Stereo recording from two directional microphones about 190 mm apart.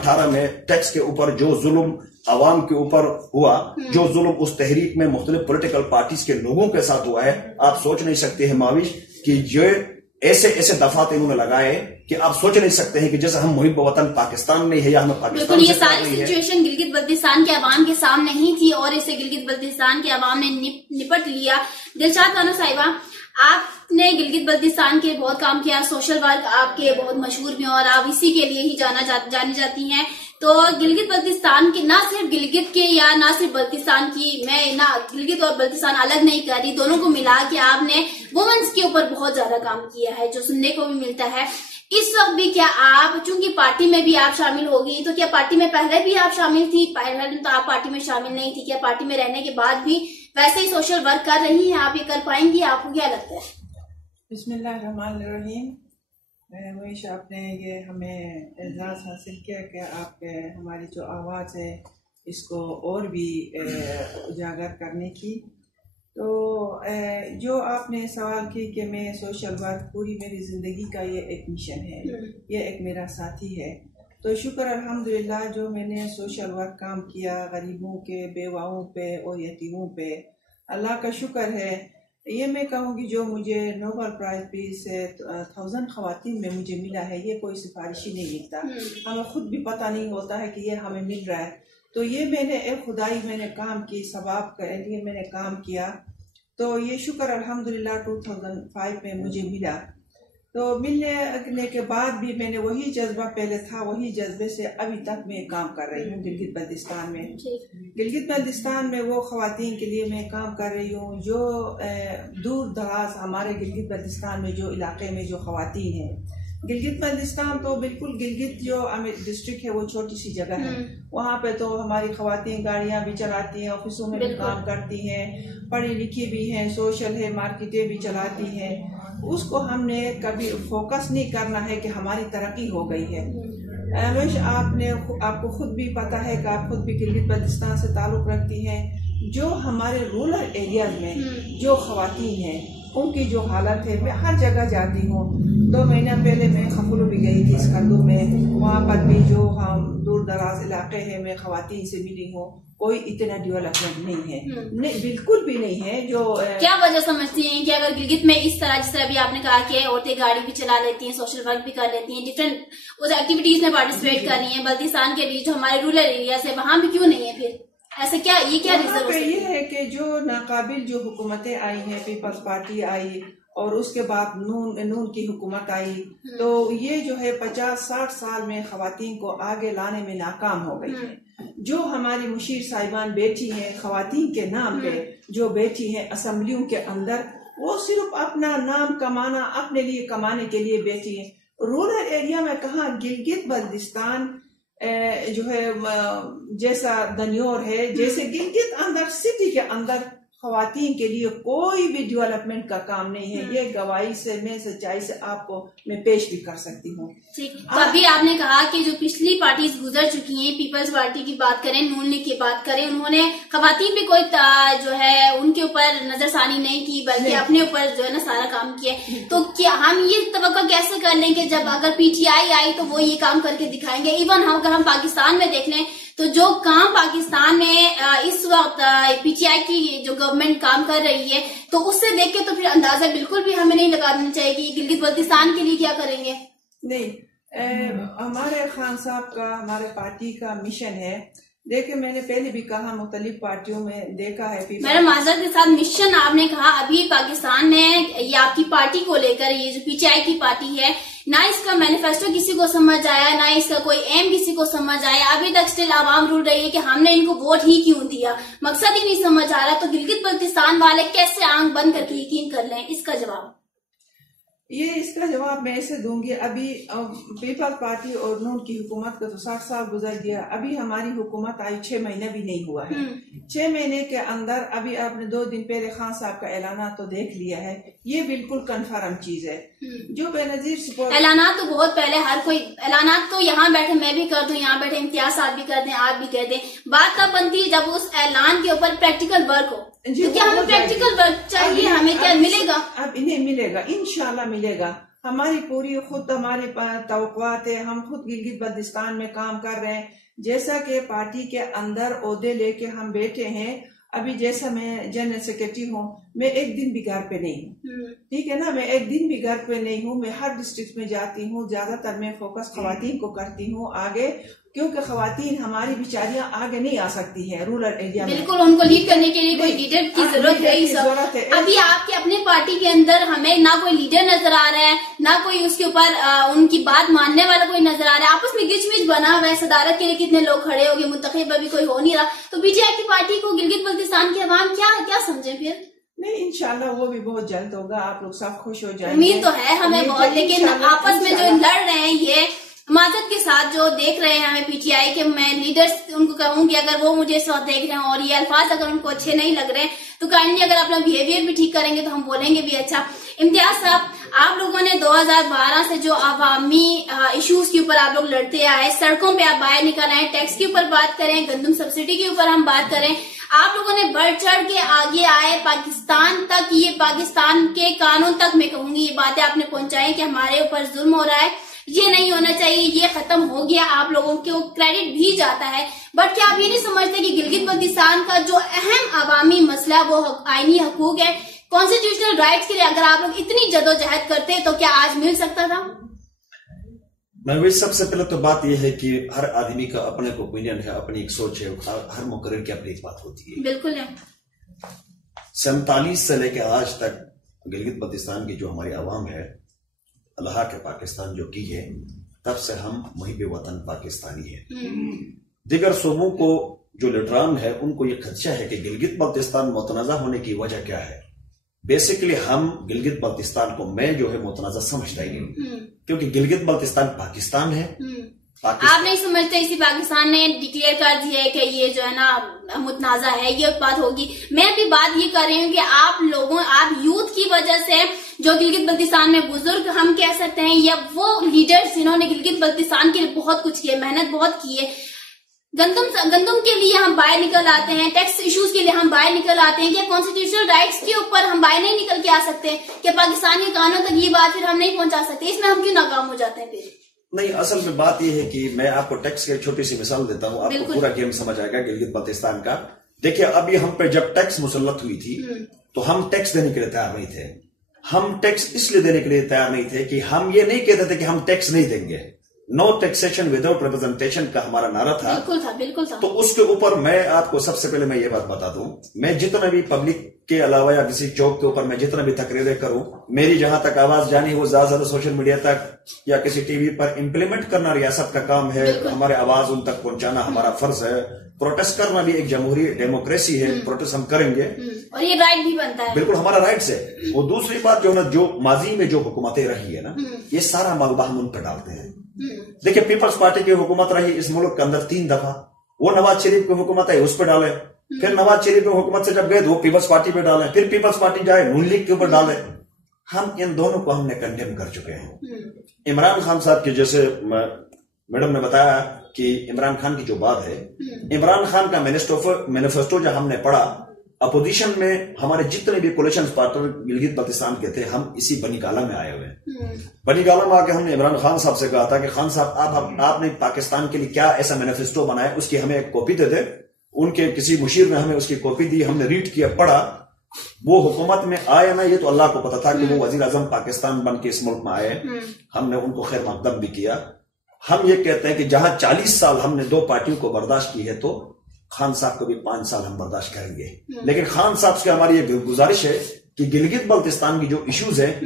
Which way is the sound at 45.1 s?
10° left (ahead or behind).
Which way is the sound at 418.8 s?
5° left (ahead or behind).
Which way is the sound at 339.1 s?
10° left (ahead or behind).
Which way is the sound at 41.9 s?
5° left (ahead or behind).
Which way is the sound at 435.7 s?
5° left (ahead or behind).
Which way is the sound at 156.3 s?
5° left (ahead or behind).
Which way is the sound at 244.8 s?
5° left (ahead or behind).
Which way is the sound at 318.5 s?
5° left (ahead or behind).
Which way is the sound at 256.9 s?
5° left (ahead or behind).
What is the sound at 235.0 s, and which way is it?
A woman's voice, 5° left (ahead or behind).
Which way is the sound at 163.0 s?
10° left (ahead or behind).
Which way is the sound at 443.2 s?
5° left (ahead or behind).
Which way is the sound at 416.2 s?
55° left (ahead or behind).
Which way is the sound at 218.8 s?
5° left (ahead or behind).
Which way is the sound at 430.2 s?
5° left (ahead or behind).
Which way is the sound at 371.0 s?
5° left (ahead or behind).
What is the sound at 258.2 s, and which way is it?
A woman's voice, 5° left (ahead or behind).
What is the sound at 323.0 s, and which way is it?
A woman's voice, 5° left (ahead or behind).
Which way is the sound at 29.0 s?
Centre (ahead or behind).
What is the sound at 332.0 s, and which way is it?
A woman's voice, 5° left (ahead or behind).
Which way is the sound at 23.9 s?
5° left (ahead or behind).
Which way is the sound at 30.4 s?
5° left (ahead or behind).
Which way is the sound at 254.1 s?
5° left (ahead or behind).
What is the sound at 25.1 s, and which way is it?
A woman's voice, 10° left (ahead or behind).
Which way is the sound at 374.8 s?
5° left (ahead or behind).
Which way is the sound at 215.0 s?
5° left (ahead or behind).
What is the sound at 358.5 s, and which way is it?
A woman's voice, 10° left (ahead or behind).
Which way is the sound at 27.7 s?
10° left (ahead or behind).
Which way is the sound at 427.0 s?
5° left (ahead or behind).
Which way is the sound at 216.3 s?
5° left (ahead or behind).